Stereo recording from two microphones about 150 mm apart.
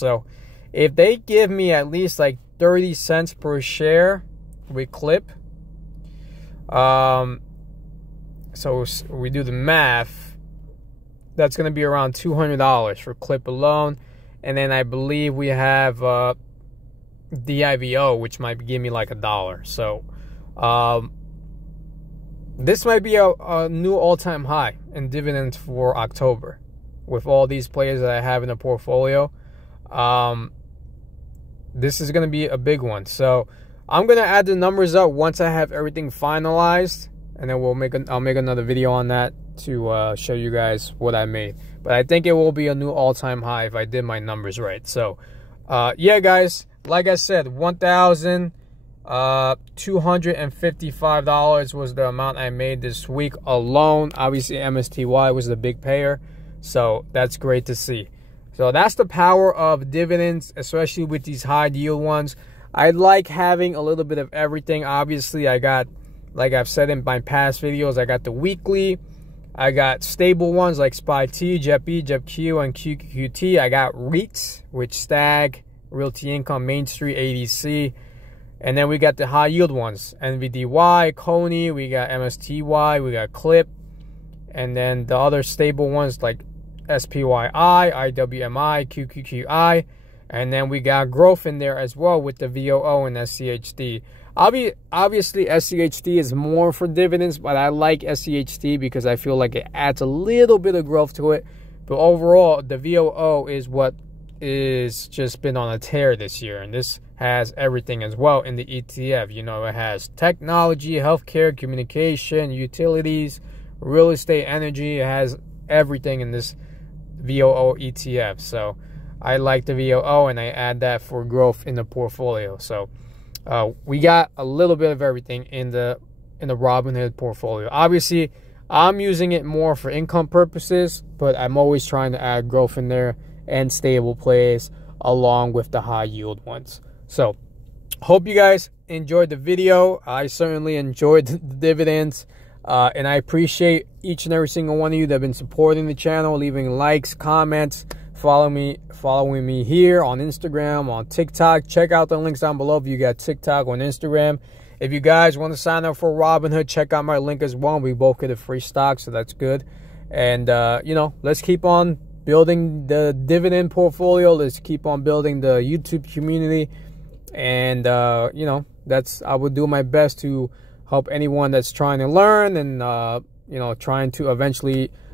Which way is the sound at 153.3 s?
20° right (ahead or behind).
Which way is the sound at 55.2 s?
50° right (ahead or behind).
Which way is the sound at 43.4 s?
15° left (ahead or behind).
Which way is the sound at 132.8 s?
15° right (ahead or behind).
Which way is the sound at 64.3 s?
5° left (ahead or behind).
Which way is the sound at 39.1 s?
25° right (ahead or behind).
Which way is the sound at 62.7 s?
20° right (ahead or behind).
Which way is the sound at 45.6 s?
15° left (ahead or behind).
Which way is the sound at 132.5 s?
30° right (ahead or behind).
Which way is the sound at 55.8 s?
5° right (ahead or behind).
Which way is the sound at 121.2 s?
5° right (ahead or behind).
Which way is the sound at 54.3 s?
30° right (ahead or behind).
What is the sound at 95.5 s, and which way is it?
Speech, 5° right (ahead or behind).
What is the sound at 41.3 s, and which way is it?
Speech, 10° right (ahead or behind).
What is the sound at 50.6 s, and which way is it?
Speech, 20° right (ahead or behind).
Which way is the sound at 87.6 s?
15° left (ahead or behind).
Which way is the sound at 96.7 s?
15° right (ahead or behind).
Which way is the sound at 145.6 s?
Centre (ahead or behind).